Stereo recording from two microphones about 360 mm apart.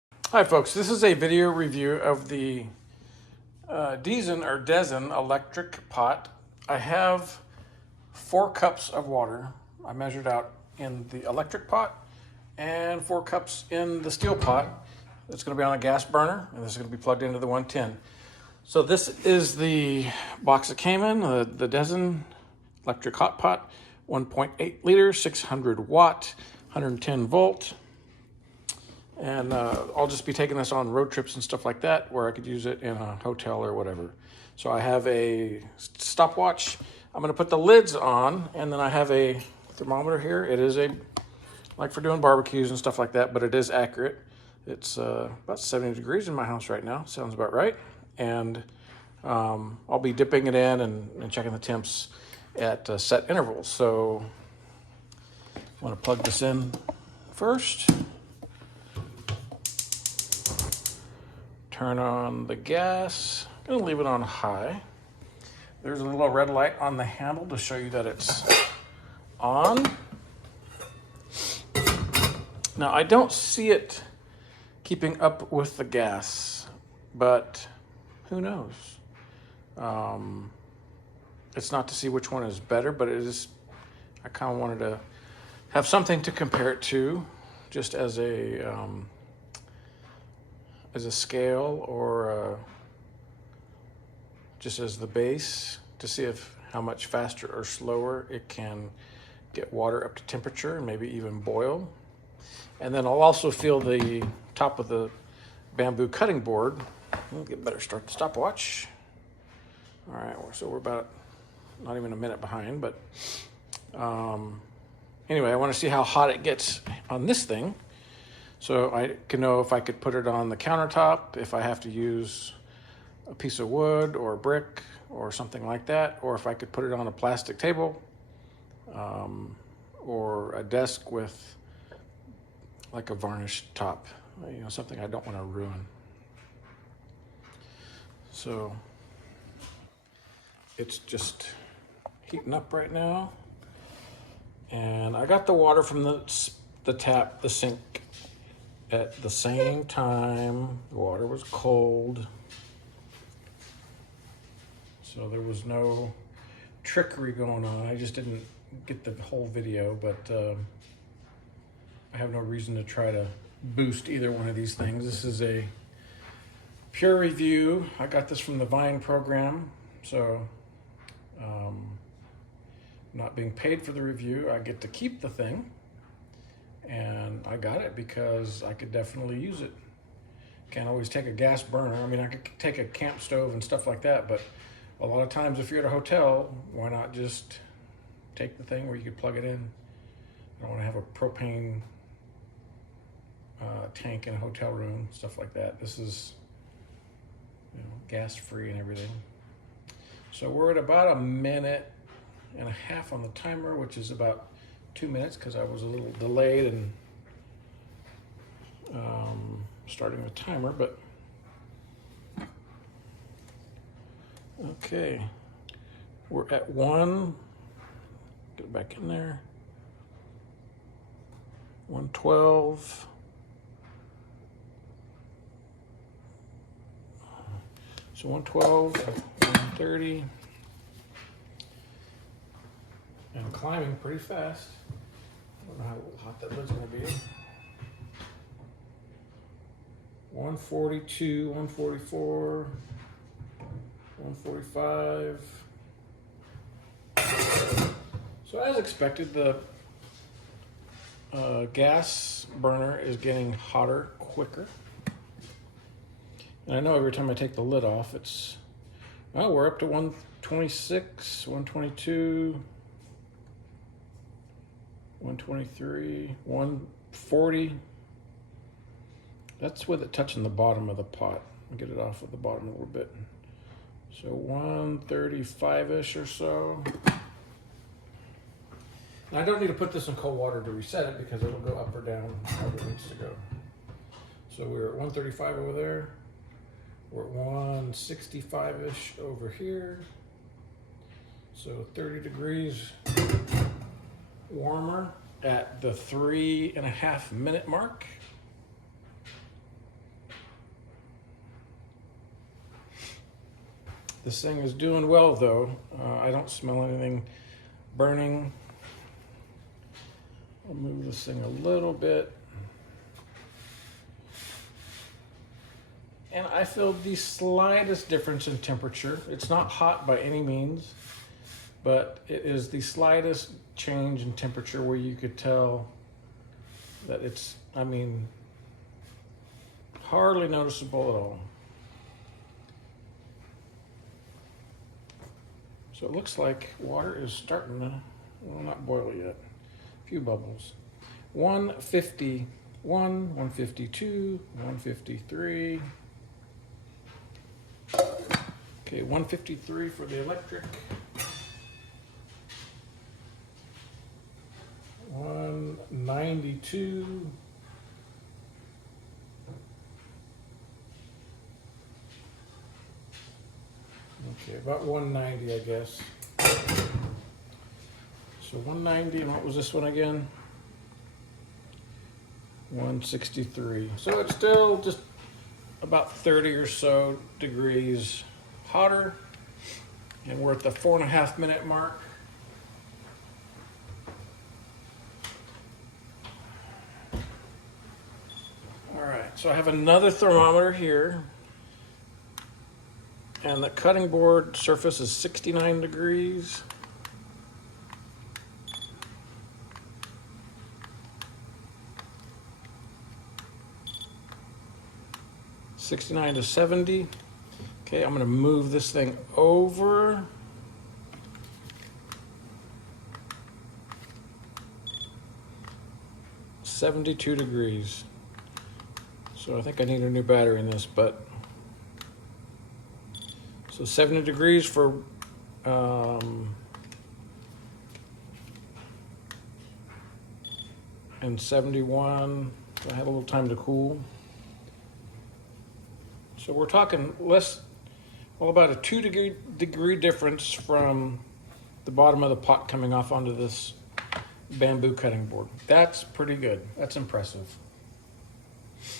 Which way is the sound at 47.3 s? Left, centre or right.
Centre.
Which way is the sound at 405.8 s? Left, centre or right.
Centre.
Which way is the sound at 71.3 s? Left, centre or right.
Centre.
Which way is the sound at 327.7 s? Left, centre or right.
Centre.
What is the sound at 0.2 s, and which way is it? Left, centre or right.
Speech, centre.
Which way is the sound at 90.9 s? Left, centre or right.
Centre.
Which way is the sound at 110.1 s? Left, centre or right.
Centre.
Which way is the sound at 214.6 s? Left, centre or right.
Centre.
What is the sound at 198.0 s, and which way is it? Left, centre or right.
Speech, left.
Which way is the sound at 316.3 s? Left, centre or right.
Centre.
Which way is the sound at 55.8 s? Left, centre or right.
Centre.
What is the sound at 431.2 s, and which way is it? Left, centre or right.
Speech, centre.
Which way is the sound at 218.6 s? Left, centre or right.
Centre.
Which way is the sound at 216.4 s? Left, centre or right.
Centre.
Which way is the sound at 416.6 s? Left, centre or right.
Centre.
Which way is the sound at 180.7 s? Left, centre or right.
Left.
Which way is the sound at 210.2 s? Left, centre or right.
Left.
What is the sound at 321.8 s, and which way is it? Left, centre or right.
Speech, centre.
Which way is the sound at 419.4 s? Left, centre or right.
Centre.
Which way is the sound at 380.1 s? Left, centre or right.
Left.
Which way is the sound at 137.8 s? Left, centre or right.
Centre.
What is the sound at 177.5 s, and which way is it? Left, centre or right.
Speech, left.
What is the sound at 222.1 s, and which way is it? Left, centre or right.
Speech, centre.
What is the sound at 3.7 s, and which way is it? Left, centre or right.
Speech, centre.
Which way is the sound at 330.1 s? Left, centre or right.
Centre.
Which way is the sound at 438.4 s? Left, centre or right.
Left.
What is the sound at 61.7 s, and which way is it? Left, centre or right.
Speech, centre.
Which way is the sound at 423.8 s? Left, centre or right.
Centre.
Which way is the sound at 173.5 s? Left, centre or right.
Left.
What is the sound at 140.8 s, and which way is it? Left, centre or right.
Speech, centre.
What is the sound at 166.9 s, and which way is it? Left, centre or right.
Speech, left.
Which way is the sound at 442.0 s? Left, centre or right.
Left.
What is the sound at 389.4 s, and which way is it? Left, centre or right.
Speech, left.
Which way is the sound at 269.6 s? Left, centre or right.
Centre.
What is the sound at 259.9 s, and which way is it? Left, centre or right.
Speech, centre.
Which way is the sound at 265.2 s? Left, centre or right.
Centre.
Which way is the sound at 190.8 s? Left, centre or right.
Left.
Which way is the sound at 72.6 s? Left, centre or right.
Centre.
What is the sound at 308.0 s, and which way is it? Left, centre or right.
Speech, left.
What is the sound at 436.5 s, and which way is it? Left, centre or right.
Speech, left.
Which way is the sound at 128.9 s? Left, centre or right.
Centre.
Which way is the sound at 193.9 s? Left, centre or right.
Left.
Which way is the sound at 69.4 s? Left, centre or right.
Centre.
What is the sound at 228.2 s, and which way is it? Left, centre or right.
Speech, left.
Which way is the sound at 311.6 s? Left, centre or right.
Centre.